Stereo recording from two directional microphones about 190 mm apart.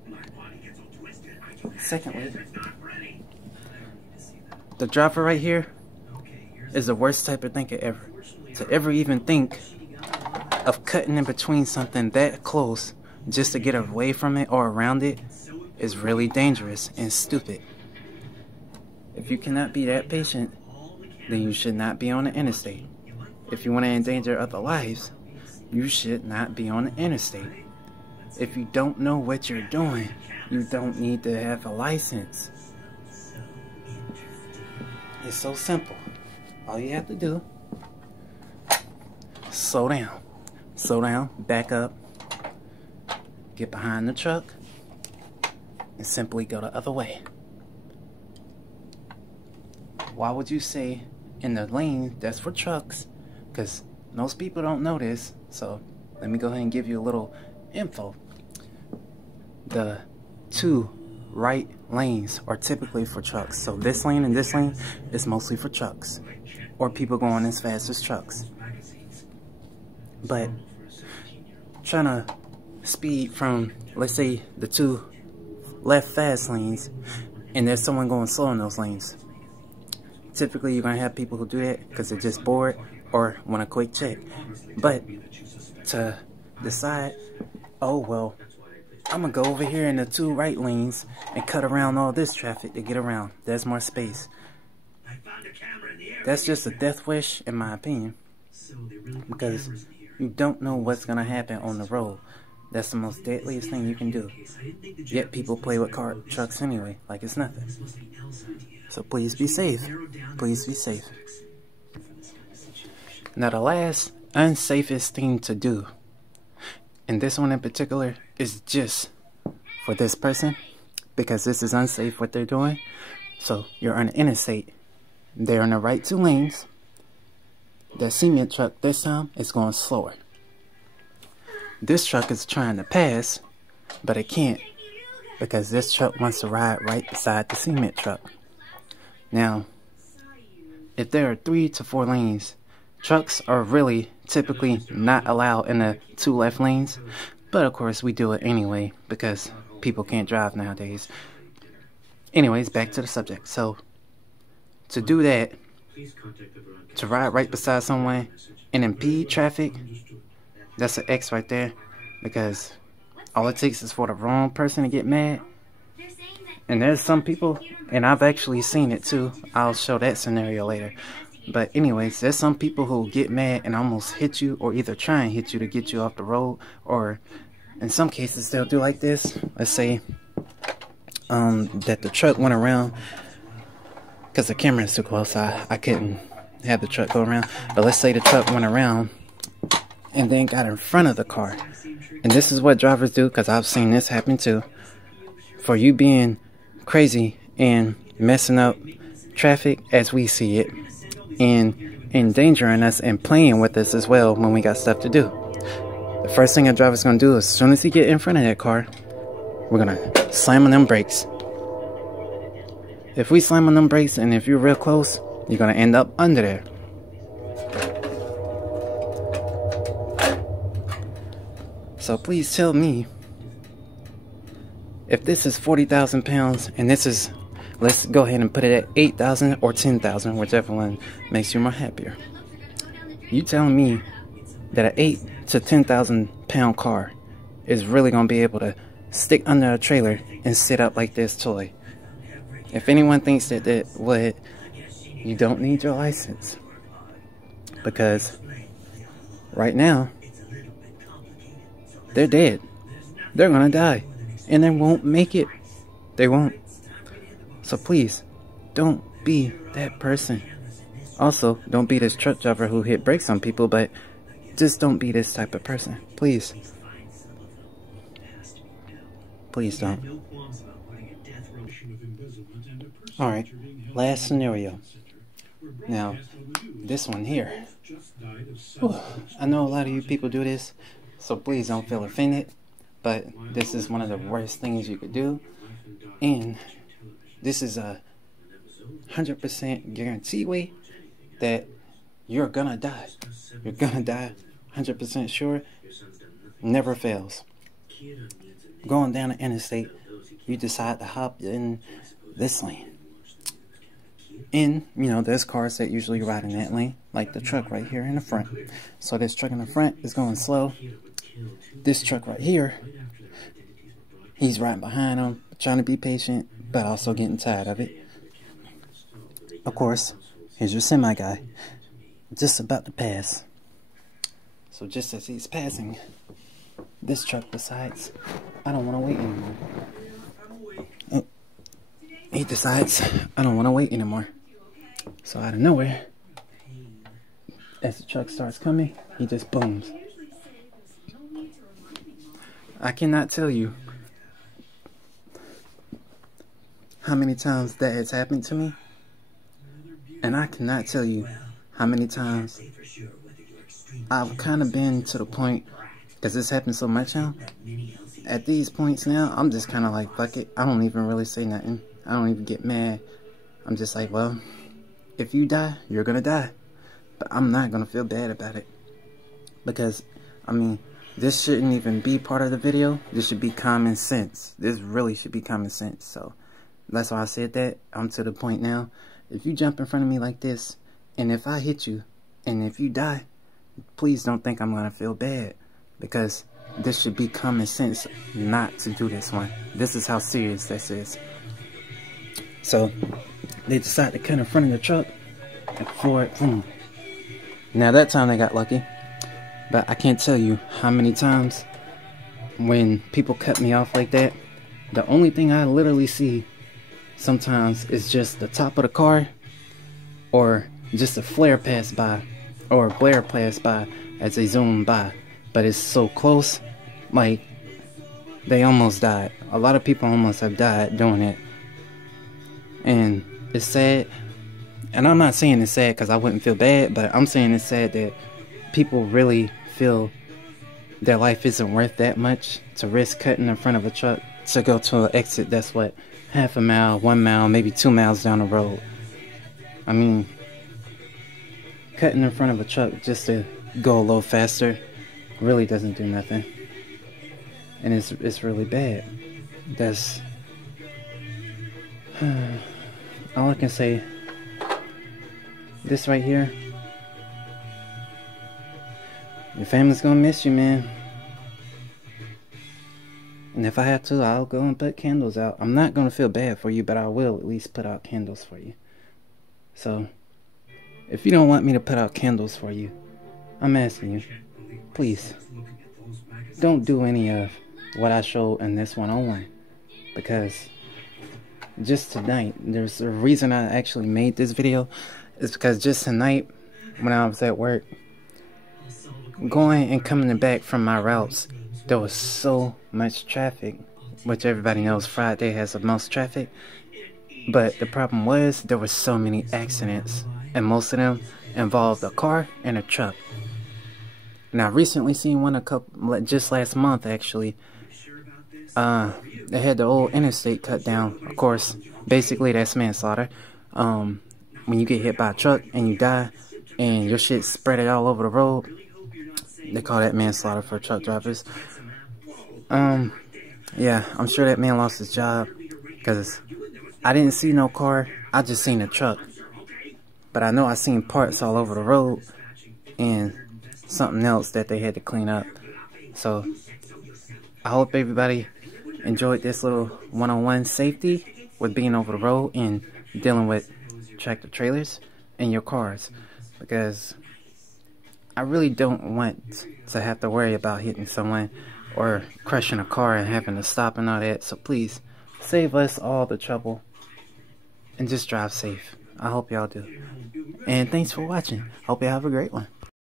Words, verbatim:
Secondly, the driver right here is the worst type of thinker ever. To ever even think of cutting in between something that close just to get away from it or around it is really dangerous and stupid. If you cannot be that patient, then you should not be on the interstate. If you want to endanger other lives, you should not be on the interstate. If you don't know what you're doing, you don't need to have a license. It's so simple. All you have to do, slow down. Slow down, back up, get behind the truck, and simply go the other way. Why would you say in the lane that's for trucks? Because most people don't know this, so let me go ahead and give you a little info. The two right lanes are typically for trucks. So this lane and this lane is mostly for trucks, or people going as fast as trucks. But trying to speed from, let's say, the two left fast lanes, and there's someone going slow in those lanes. Typically, you're going to have people who do that because they're just bored or want a quick check. But to decide, oh, well, I'm going to go over here in the two right lanes and cut around all this traffic to get around. There's more space. That's just a death wish, in my opinion, because you don't know what's going to happen on the road. That's the most deadliest thing you can do. Yet people play with car trucks anyway, like it's nothing. So please be safe. Please be safe. Now the last unsafest thing to do, and this one in particular is just for this person, because this is unsafe what they're doing. So you're on the interstate. They're in the right two lanes. That cement truck this time is going slower. This truck is trying to pass, but it can't, because this truck wants to ride right beside the cement truck. Now, if there are three to four lanes, trucks are really typically not allowed in the two left lanes, but of course we do it anyway because people can't drive nowadays. Anyways, back to the subject. So, to do that, to ride right beside someone and impede traffic, that's an X right there, because all it takes is for the wrong person to get mad. And there's some people, and I've actually seen it too, I'll show that scenario later. But anyways, there's some people who get mad and almost hit you, or either try and hit you to get you off the road, or in some cases they'll do like this. Let's say um, that the truck went around, because the camera is too close, I, I couldn't have the truck go around. But let's say the truck went around and then got in front of the car. And this is what drivers do, because I've seen this happen too. For you being crazy and messing up traffic as we see it, and endangering us and playing with us as well when we got stuff to do. The first thing a driver's gonna do is, as soon as he get in front of that car, we're gonna slam on them brakes. If we slam on them brakes, and if you're real close, you're gonna end up under there. So please tell me, if this is forty thousand pounds and this is, let's go ahead and put it at eight thousand or ten thousand, whichever one makes you more happier. You telling me that an eight to ten thousand pound car is really going to be able to stick under a trailer and sit up like this toy? If anyone thinks that that would, you don't need your license. Because right now, they're dead. They're going to die. And they won't make it. They won't. So please, don't be that person. Also, don't be this truck driver who hit brakes on people, but just don't be this type of person. Please. Please don't. Alright, last scenario. Now, this one here. Whew, I know a lot of you people do this, so please don't feel offended. But this is one of the worst things you could do. And this is a one hundred percent guarantee way that you're gonna die. You're gonna die, one hundred percent sure. Never fails. Going down the interstate, you decide to hop in this lane. And, you know, there's cars that usually ride in that lane, like the truck right here in the front. So this truck in the front is going slow. This truck right here, he's right behind him, trying to be patient, but also getting tired of it. Of course, here's your semi guy, just about to pass. So just as he's passing, this truck decides, I don't want to wait anymore. Oh, he decides, I don't want to wait anymore. So out of nowhere, as the truck starts coming, he just booms. I cannot tell you how many times that has happened to me. And I cannot tell you how many times I've kind of been to the point, because this happens so much now, at these points now, I'm just kind of like, fuck it. I don't even really say nothing. I don't even get mad. I'm just like, well, if you die, you're going to die. But I'm not going to feel bad about it. Because, I mean, this shouldn't even be part of the video. This should be common sense. This really should be common sense. So, that's why I said that. I'm to the point now. If you jump in front of me like this, and if I hit you, and if you die, please don't think I'm going to feel bad. Because this should be common sense not to do this one. This is how serious this is. So, they decide to cut in front of the truck and floor it. Boom. Now, that time they got lucky. But I can't tell you how many times when people cut me off like that, the only thing I literally see sometimes is just the top of the car, or just a flare pass by, or a glare pass by as they zoom by. But it's so close, like, they almost died. A lot of people almost have died doing it. And it's sad. And I'm not saying it's sad because I wouldn't feel bad, but I'm saying it's sad that people really feel their life isn't worth that much to risk cutting in front of a truck to go to an exit that's what, half a mile, one mile, maybe two miles down the road. I mean, cutting in front of a truck just to go a little faster really doesn't do nothing. And it's, it's really bad. That's all I can say. This right here, your family's gonna miss you, man. And if I have to, I'll go and put candles out. I'm not gonna feel bad for you, but I will at least put out candles for you. So, if you don't want me to put out candles for you, I'm asking you, please, don't do any of what I showed in this one-on-one. Because just tonight, there's a reason I actually made this video. Is because just tonight, when I was at work, going and coming back from my routes, there was so much traffic, which everybody knows Friday has the most traffic. But the problem was, there were so many accidents, and most of them involved a car and a truck. Now, I recently seen one a couple, just last month actually. Uh, they had the old interstate cut down. Of course, basically that's manslaughter. Um, when you get hit by a truck and you die, and your shit spread it all over the road, they call that manslaughter for truck drivers. Um, yeah, I'm sure that man lost his job, because I didn't see no car, I just seen a truck. But I know I seen parts all over the road, and something else that they had to clean up. So, I hope everybody enjoyed this little one-on-one safety with being over the road and dealing with tractor trailers and your cars, because I really don't want to have to worry about hitting someone or crushing a car and having to stop and all that. So please, save us all the trouble and just drive safe. I hope y'all do. And thanks for watching. Hope you have a great one.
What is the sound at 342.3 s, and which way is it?
Speech, 10° left (ahead or behind).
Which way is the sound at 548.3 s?
5° right (ahead or behind).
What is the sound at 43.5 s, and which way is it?
Speech, 5° right (ahead or behind).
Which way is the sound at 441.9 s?
40° left (ahead or behind).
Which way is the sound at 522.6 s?
Centre (ahead or behind).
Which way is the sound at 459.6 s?
40° left (ahead or behind).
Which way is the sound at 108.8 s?
10° right (ahead or behind).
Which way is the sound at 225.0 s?
10° left (ahead or behind).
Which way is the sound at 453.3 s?
45° left (ahead or behind).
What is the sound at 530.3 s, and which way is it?
Speech, 15° right (ahead or behind).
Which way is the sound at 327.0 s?
45° left (ahead or behind).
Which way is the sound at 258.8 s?
10° left (ahead or behind).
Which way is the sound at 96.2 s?
10° right (ahead or behind).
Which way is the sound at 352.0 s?
15° left (ahead or behind).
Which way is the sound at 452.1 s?
40° left (ahead or behind).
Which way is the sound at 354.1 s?
20° left (ahead or behind).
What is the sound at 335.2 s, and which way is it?
Speech, 55° left (ahead or behind).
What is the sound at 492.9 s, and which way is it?
Speech, 10° left (ahead or behind).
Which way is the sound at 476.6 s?
40° left (ahead or behind).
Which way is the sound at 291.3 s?
Centre (ahead or behind).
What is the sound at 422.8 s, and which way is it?
Speech, 35° left (ahead or behind).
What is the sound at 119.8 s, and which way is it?
Speech, 15° right (ahead or behind).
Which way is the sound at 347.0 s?
20° left (ahead or behind).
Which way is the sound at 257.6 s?
5° left (ahead or behind).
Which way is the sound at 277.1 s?
5° left (ahead or behind).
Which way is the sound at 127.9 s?
25° right (ahead or behind).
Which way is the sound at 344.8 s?
15° left (ahead or behind).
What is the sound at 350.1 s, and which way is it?
A man's voice, 15° left (ahead or behind).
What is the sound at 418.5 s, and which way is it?
Speech, 40° left (ahead or behind).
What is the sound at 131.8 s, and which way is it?
Speech, centre (ahead or behind).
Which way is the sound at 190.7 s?
5° right (ahead or behind).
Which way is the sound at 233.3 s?
5° left (ahead or behind).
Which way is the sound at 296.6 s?
Centre (ahead or behind).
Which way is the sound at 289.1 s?
Centre (ahead or behind).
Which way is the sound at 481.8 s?
40° left (ahead or behind).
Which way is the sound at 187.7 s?
5° right (ahead or behind).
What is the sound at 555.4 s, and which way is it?
Speech, 10° left (ahead or behind).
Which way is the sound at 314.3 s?
25° left (ahead or behind).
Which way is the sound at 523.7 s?
10° right (ahead or behind).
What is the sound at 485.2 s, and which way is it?
Speech, centre (ahead or behind).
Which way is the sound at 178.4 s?
15° left (ahead or behind).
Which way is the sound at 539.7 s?
10° right (ahead or behind).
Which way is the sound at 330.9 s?
45° left (ahead or behind).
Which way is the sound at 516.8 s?
20° right (ahead or behind).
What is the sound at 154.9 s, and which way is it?
Speech, centre (ahead or behind).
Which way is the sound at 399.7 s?
30° left (ahead or behind).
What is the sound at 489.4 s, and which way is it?
Speech, centre (ahead or behind).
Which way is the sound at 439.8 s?
40° left (ahead or behind).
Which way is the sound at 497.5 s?
10° left (ahead or behind).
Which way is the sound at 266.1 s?
Centre (ahead or behind).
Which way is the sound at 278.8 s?
Centre (ahead or behind).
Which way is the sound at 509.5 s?
20° right (ahead or behind).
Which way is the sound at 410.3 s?
40° left (ahead or behind).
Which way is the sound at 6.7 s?
10° left (ahead or behind).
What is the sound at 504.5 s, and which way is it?
Speech, 20° right (ahead or behind).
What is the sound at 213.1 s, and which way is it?
Speech, 5° left (ahead or behind).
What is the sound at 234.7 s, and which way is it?
Speech, 10° left (ahead or behind).